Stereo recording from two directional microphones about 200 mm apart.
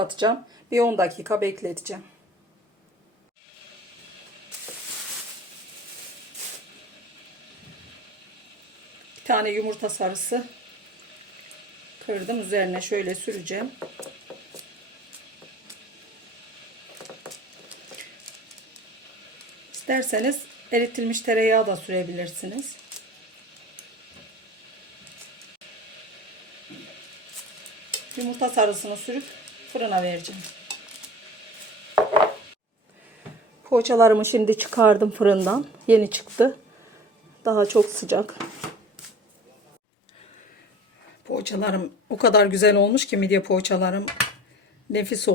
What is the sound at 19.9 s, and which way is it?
Speech, 45° right (ahead or behind).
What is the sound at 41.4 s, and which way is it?
Speech, 60° left (ahead or behind).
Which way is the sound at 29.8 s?
30° right (ahead or behind).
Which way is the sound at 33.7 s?
15° right (ahead or behind).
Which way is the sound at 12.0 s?
45° right (ahead or behind).